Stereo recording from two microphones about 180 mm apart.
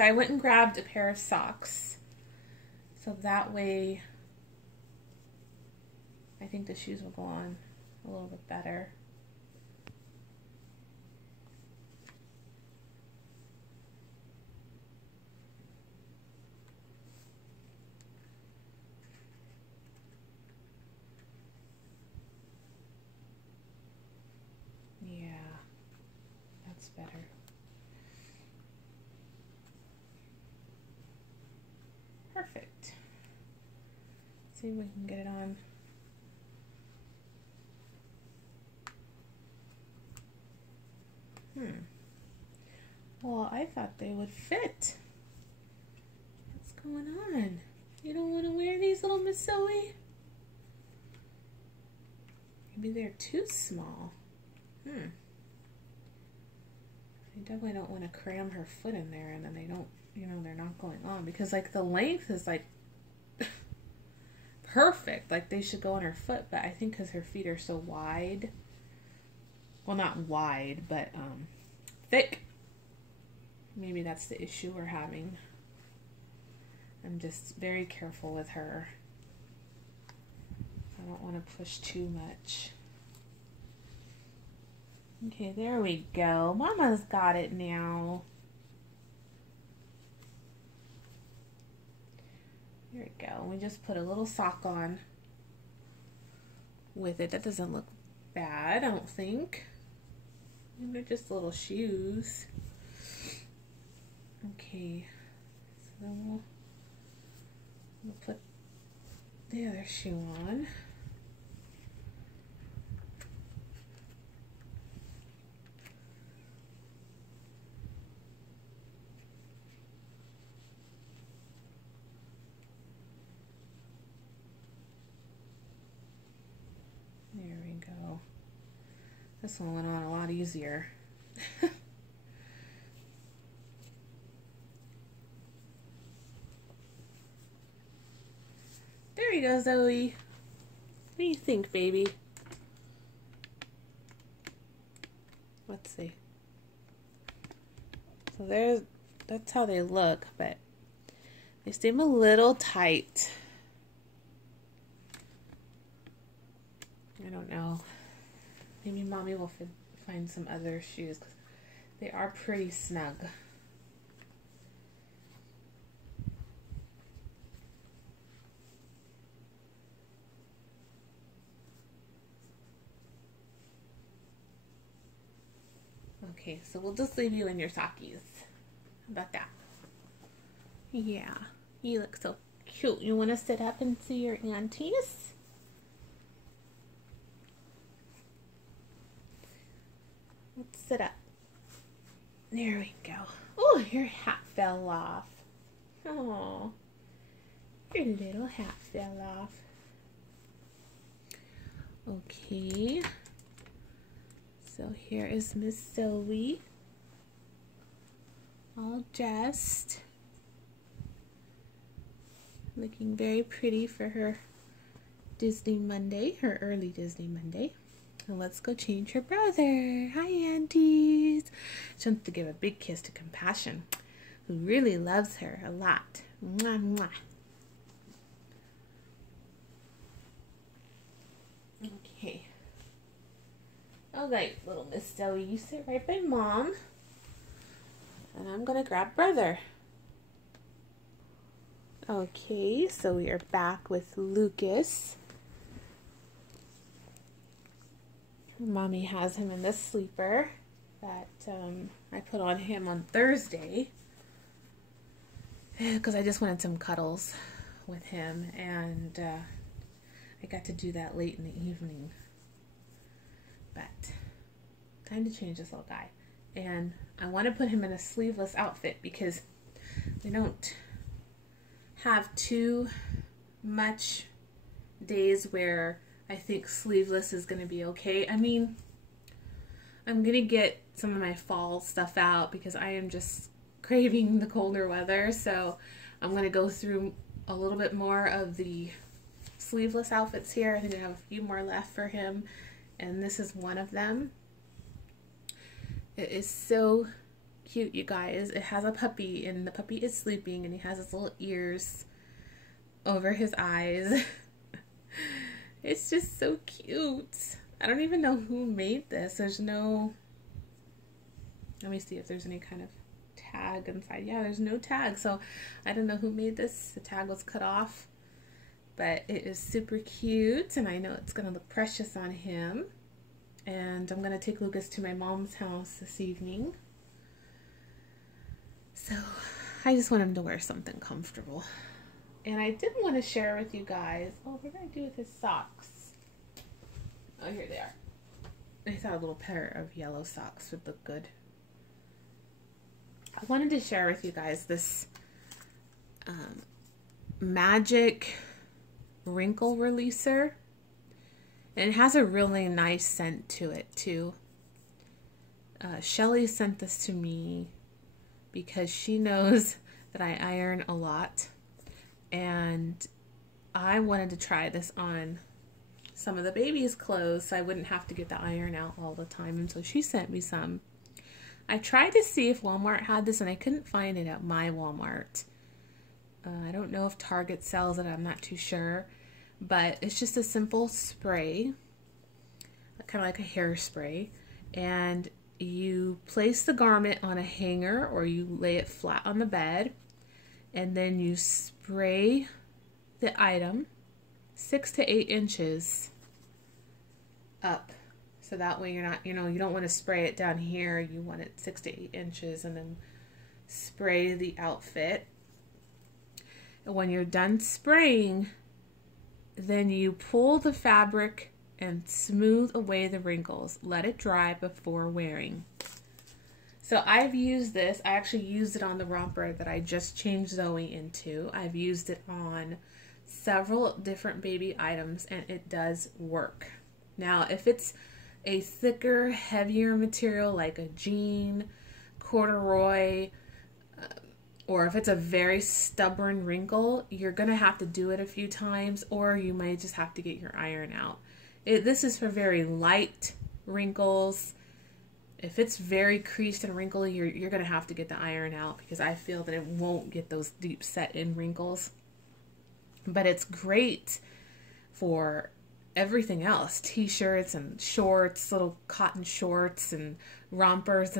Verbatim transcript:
I went and grabbed a pair of socks, so that way I think the shoes will go on a little bit better. Better. Perfect. See if we can get it on. Hmm. Well, I thought they would fit. What's going on? You don't want to wear these, little Miss Zoe? Maybe they're too small. Hmm. I definitely don't want to cram her foot in there and then they don't, you know, they're not going on, because like the length is like perfect. Like they should go on her foot, but I think because her feet are so wide, well, not wide, but um, thick. Maybe that's the issue we're having. I'm just very careful with her. I don't want to push too much. Okay, there we go. Mama's got it now. There we go. We just put a little sock on with it. That doesn't look bad, I don't think. They're just little shoes. Okay. So then we'll, we'll put the other shoe on. There we go. This one went on a lot easier. There you go, Zoe. What do you think, baby? Let's see. So there's, that's how they look, but they seem a little tight. I don't know. Maybe Mommy will find some other shoes because they are pretty snug. Okay, so we'll just leave you in your sockies. How about that? Yeah, you look so cute. You want to sit up and see your aunties? Let's sit up. There we go. Oh, your hat fell off. Oh, your little hat fell off. Okay. So here is Miss Zoe, all dressed, looking very pretty for her Disney Monday, her early Disney Monday. And let's go change her brother. Hi, aunties. She wants to give a big kiss to Compassion, who really loves her a lot. Mwah, mwah. Okay. All right, little Miss Zoe, you sit right by Mom. And I'm going to grab Brother. Okay, so we are back with Lucas. Mommy has him in the sleeper that um, I put on him on Thursday because I just wanted some cuddles with him, and uh, I got to do that late in the evening. But time to change this little guy. And I want to put him in a sleeveless outfit because we don't have too much days where I think sleeveless is going to be okay. I mean, I'm going to get some of my fall stuff out because I am just craving the colder weather. So I'm going to go through a little bit more of the sleeveless outfits here. I think I have a few more left for him, and this is one of them. It is so cute, you guys. It has a puppy, and the puppy is sleeping, and he has his little ears over his eyes. It's just so cute. I don't even know who made this. There's no, let me see if there's any kind of tag inside. Yeah, there's no tag, so I don't know who made this. The tag was cut off, but it is super cute, and I know it's gonna look precious on him. And I'm gonna take Lucas to my mom's house this evening. So I just want him to wear something comfortable. And I did want to share with you guys, oh, what did I do with his socks? Oh, here they are. I thought a little pair of yellow socks would look good. I wanted to share with you guys this um, Magic wrinkle releaser. And it has a really nice scent to it too. Uh, Shelly sent this to me because she knows that I iron a lot, and I wanted to try this on some of the baby's clothes so I wouldn't have to get the iron out all the time, and so she sent me some. I tried to see if Walmart had this, and I couldn't find it at my Walmart. Uh, I don't know if Target sells it, I'm not too sure. But it's just a simple spray, kind of like a hairspray, and you place the garment on a hanger or you lay it flat on the bed, and then you spray the item six to eight inches up. So that way you're not, you know, you don't want to spray it down here. You want it six to eight inches, and then spray the outfit. And when you're done spraying, then you pull the fabric and smooth away the wrinkles. Let it dry before wearing. So I've used this. I actually used it on the romper that I just changed Zoe into. I've used it on several different baby items, and it does work. Now, if it's a thicker, heavier material like a jean, corduroy, uh, or if it's a very stubborn wrinkle, you're going to have to do it a few times, or you might just have to get your iron out. It, this is for very light wrinkles. If it's very creased and wrinkly, you're, you're going to have to get the iron out, because I feel that it won't get those deep set in wrinkles. But it's great for everything else. T-shirts and shorts, little cotton shorts and rompers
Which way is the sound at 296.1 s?
60° left (ahead or behind).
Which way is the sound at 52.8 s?
55° left (ahead or behind).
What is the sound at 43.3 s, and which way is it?
A woman's voice, 45° left (ahead or behind).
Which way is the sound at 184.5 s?
30° left (ahead or behind).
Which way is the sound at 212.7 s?
60° left (ahead or behind).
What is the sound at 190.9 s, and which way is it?
A woman's voice, 45° left (ahead or behind).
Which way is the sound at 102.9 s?
55° left (ahead or behind).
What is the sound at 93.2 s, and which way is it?
Speech, 50° left (ahead or behind).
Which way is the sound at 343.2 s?
40° left (ahead or behind).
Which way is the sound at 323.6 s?
60° left (ahead or behind).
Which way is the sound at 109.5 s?
55° left (ahead or behind).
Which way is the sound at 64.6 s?
50° left (ahead or behind).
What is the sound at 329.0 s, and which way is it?
A woman's voice, 60° left (ahead or behind).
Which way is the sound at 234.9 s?
40° left (ahead or behind).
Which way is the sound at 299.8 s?
60° left (ahead or behind).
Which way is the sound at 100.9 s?
55° left (ahead or behind).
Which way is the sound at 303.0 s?
60° left (ahead or behind).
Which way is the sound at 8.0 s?
35° left (ahead or behind).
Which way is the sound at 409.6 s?
60° left (ahead or behind).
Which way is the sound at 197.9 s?
45° left (ahead or behind).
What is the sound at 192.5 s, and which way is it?
A woman's voice, 45° left (ahead or behind).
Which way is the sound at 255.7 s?
60° left (ahead or behind).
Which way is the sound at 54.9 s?
55° left (ahead or behind).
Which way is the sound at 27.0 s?
45° left (ahead or behind).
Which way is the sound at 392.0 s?
60° left (ahead or behind).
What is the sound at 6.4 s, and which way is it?
A woman's voice, 55° left (ahead or behind).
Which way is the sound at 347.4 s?
60° left (ahead or behind).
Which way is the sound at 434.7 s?
60° left (ahead or behind).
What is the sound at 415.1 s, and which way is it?
Speech, 60° left (ahead or behind).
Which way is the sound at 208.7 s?
60° left (ahead or behind).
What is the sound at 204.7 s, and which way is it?
Speech, 60° left (ahead or behind).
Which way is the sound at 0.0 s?
55° left (ahead or behind).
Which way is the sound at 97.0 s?
55° left (ahead or behind).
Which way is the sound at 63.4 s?
50° left (ahead or behind).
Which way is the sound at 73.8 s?
50° left (ahead or behind).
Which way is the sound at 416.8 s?
55° left (ahead or behind).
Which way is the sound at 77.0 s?
45° left (ahead or behind).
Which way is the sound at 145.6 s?
35° left (ahead or behind).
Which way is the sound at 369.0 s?
55° left (ahead or behind).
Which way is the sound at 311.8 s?
55° left (ahead or behind).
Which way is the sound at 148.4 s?
35° left (ahead or behind).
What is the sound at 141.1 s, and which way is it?
Speech, 35° left (ahead or behind).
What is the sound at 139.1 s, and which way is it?
Speech, 50° left (ahead or behind).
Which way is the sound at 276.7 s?
60° left (ahead or behind).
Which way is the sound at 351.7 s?
60° left (ahead or behind).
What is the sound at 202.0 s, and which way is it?
Speech, 60° left (ahead or behind).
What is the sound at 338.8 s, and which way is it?
Speech, 60° left (ahead or behind).